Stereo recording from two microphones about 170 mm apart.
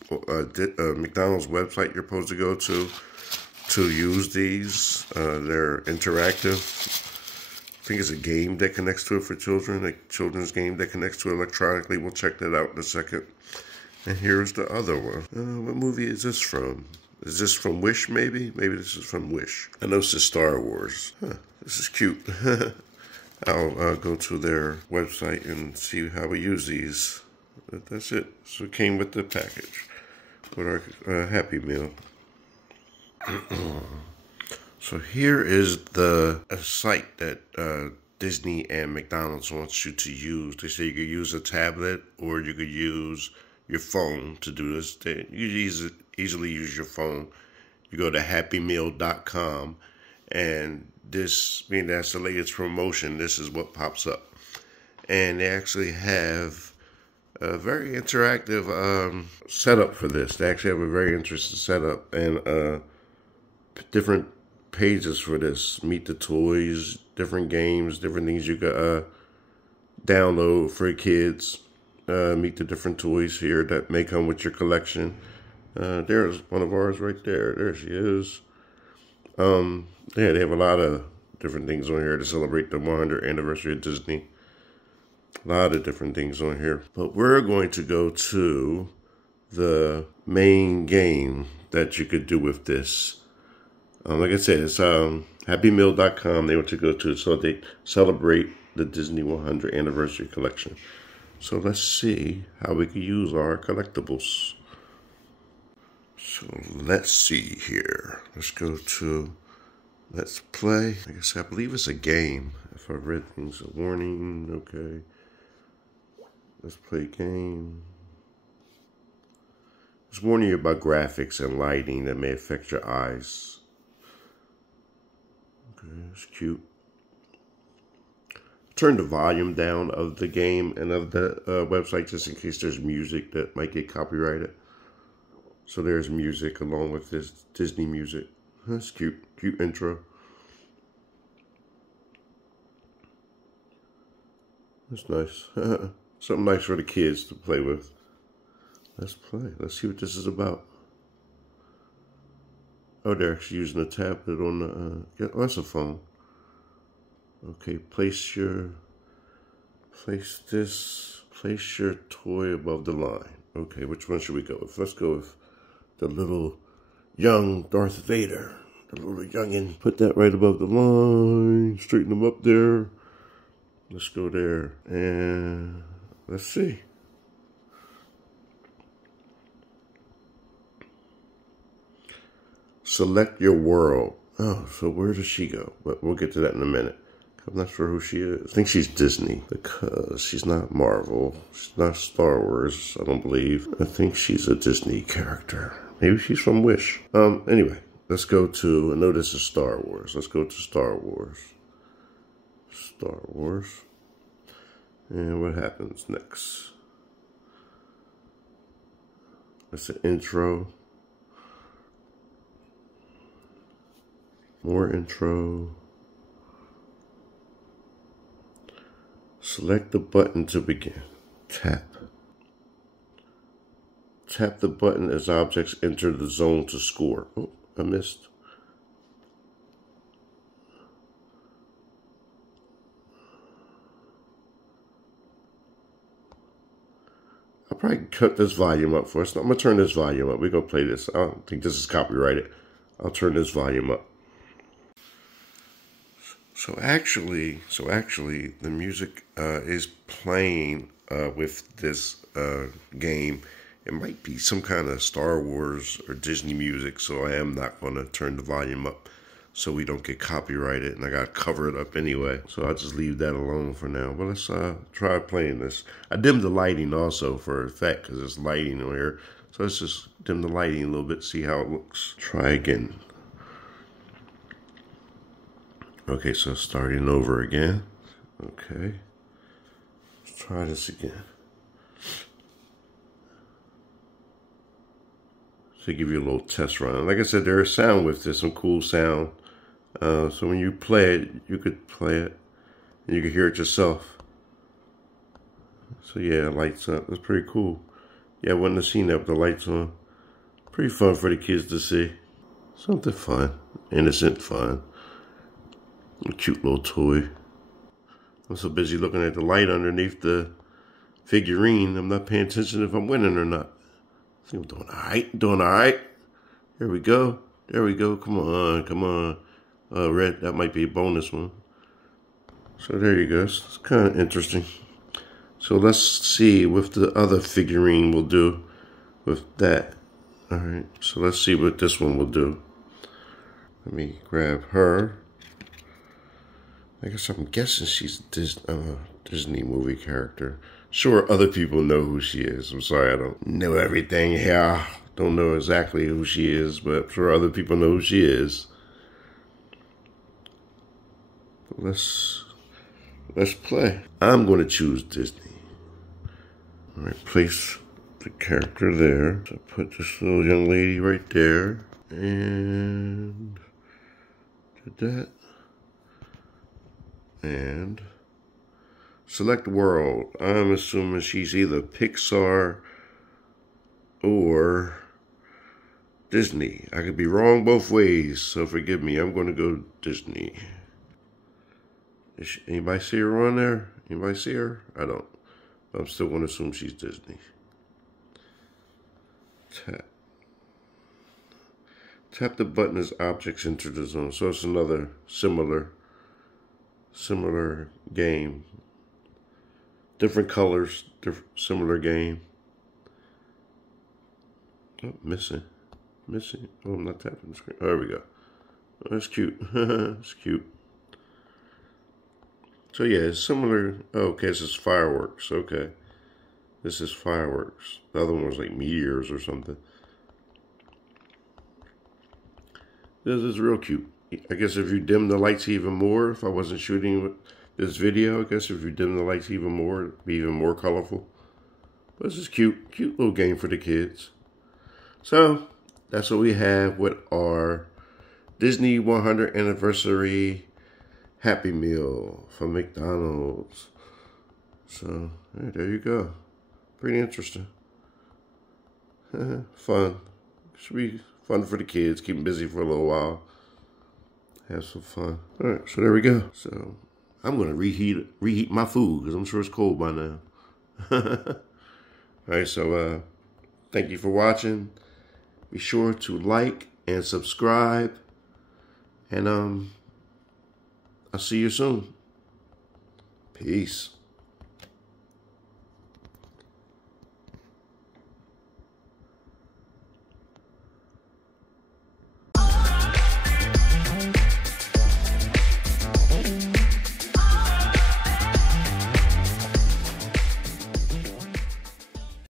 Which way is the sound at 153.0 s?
15° right (ahead or behind).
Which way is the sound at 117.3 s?
15° right (ahead or behind).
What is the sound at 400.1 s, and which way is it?
Speech, 10° right (ahead or behind).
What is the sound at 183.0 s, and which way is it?
Speech, 15° right (ahead or behind).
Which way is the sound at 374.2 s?
10° right (ahead or behind).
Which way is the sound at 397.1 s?
Centre (ahead or behind).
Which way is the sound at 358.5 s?
Centre (ahead or behind).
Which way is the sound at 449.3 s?
5° right (ahead or behind).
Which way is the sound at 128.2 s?
15° right (ahead or behind).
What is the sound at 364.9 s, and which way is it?
Speech, 10° right (ahead or behind).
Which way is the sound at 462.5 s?
Centre (ahead or behind).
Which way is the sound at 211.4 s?
15° right (ahead or behind).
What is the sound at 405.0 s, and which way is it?
Speech, 10° right (ahead or behind).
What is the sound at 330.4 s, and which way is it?
Speech, centre (ahead or behind).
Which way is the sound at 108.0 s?
30° left (ahead or behind).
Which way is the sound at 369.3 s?
5° right (ahead or behind).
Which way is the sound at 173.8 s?
10° right (ahead or behind).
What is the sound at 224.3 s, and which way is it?
Speech, 10° right (ahead or behind).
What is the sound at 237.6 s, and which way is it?
Speech, 15° right (ahead or behind).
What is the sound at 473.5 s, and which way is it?
Speech, centre (ahead or behind).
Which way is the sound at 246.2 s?
10° left (ahead or behind).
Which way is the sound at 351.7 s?
5° right (ahead or behind).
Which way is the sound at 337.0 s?
5° right (ahead or behind).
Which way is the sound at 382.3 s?
10° right (ahead or behind).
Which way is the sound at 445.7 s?
5° left (ahead or behind).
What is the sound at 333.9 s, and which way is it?
Speech, 5° right (ahead or behind).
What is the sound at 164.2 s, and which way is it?
Speech, 15° right (ahead or behind).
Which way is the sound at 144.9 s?
15° right (ahead or behind).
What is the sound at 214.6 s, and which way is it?
Speech, 15° right (ahead or behind).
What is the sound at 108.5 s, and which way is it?
Speech, 15° left (ahead or behind).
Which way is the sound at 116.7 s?
15° right (ahead or behind).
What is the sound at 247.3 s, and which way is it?
Speech, 10° left (ahead or behind).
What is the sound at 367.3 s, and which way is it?
Speech, centre (ahead or behind).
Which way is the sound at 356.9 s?
10° right (ahead or behind).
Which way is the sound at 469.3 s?
5° left (ahead or behind).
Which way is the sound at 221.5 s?
15° right (ahead or behind).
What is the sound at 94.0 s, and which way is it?
Speech, 10° right (ahead or behind).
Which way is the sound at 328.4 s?
Centre (ahead or behind).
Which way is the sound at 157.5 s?
15° right (ahead or behind).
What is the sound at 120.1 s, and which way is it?
Speech, 15° right (ahead or behind).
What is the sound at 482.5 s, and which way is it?
Music, centre (ahead or behind).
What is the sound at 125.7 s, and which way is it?
Speech, 15° right (ahead or behind).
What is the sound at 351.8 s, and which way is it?
Speech, 10° right (ahead or behind).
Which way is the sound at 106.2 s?
10° left (ahead or behind).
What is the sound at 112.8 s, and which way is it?
Speech, 10° right (ahead or behind).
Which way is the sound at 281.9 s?
10° right (ahead or behind).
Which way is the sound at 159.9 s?
15° right (ahead or behind).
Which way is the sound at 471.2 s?
Centre (ahead or behind).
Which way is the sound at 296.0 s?
10° right (ahead or behind).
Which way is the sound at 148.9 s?
20° right (ahead or behind).